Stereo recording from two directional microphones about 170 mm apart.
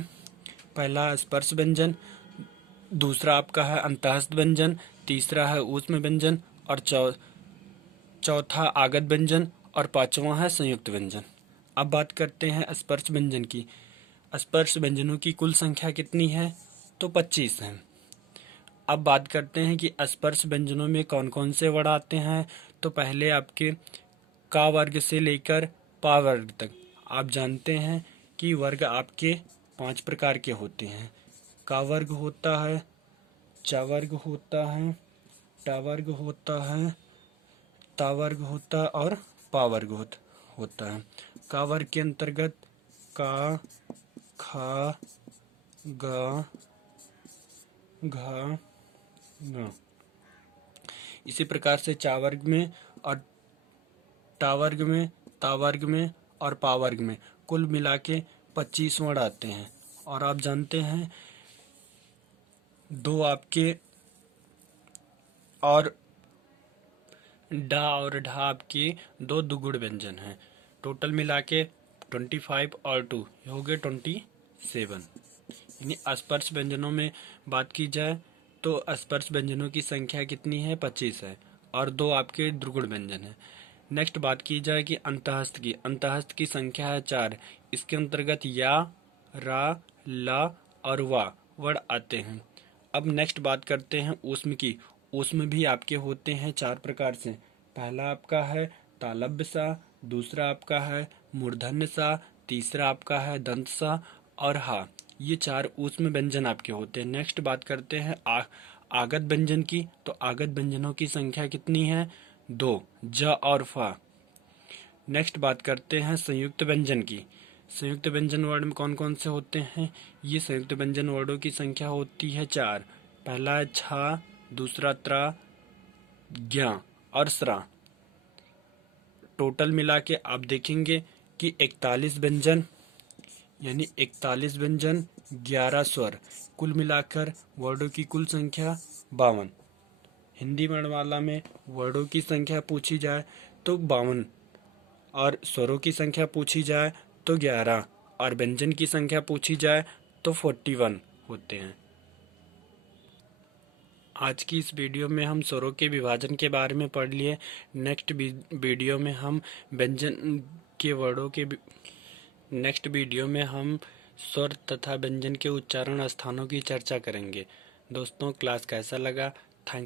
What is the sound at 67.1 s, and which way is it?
Speech, 10° right (ahead or behind).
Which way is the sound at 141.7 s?
25° right (ahead or behind).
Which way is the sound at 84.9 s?
10° right (ahead or behind).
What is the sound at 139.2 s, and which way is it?
Speech, 40° right (ahead or behind).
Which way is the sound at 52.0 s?
35° right (ahead or behind).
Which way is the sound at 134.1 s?
20° right (ahead or behind).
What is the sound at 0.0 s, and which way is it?
Speech, 15° right (ahead or behind).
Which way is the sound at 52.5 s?
20° right (ahead or behind).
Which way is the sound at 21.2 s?
10° right (ahead or behind).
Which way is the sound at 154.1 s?
10° right (ahead or behind).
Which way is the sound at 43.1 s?
30° right (ahead or behind).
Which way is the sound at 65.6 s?
10° right (ahead or behind).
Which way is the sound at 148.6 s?
10° right (ahead or behind).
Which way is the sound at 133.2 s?
20° right (ahead or behind).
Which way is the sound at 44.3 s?
20° right (ahead or behind).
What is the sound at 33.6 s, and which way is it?
Speech, 30° right (ahead or behind).